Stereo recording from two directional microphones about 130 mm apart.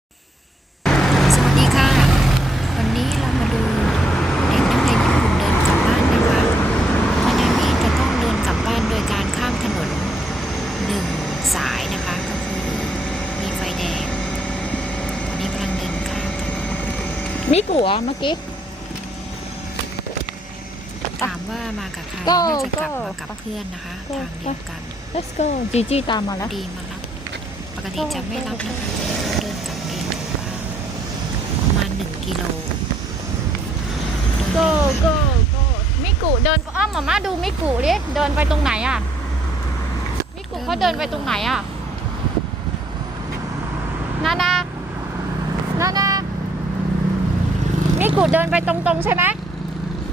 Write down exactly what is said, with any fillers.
สวัสดีค่ะวันนี้เรามาดูเด็กนักเรียนญี่ปุ่นเดินกลับบ้านนะคะนานามิจะต้องเดินกลับบ้านโดยการข้ามถนนหนึ่งสายนะคะก็คือมีไฟแดงตอนนี้กำลังเดินข้ามถนนมิกุอ่ะเมื่อกี้ถามว่ามากับใครน่าจะกลับมากับเพื่อนนะคะทางเดียวกัน Let's go จีจีตามมาแล้วดีมารับปกติจะไม่รับนะคะจะเดินกลับเองประมาณหนึ่งกิโล go go go มิกุเดินอ้อมมาม่าดูมิกุดิเดินไปตรงไหนอ่ะมิกุเขาเดินไปตรงไหนอ่ะนานานานามิกุเดินไปตรงๆใช่ไหม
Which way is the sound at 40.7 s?
Centre (ahead or behind).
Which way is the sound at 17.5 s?
55° left (ahead or behind).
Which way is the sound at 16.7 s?
10° left (ahead or behind).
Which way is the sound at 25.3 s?
60° left (ahead or behind).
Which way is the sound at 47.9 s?
15° right (ahead or behind).